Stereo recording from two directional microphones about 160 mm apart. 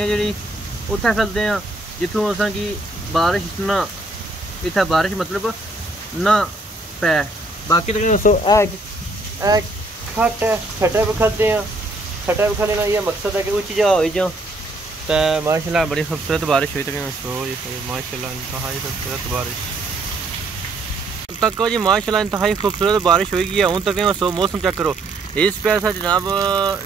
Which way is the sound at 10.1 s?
10° right (ahead or behind).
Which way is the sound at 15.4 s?
15° right (ahead or behind).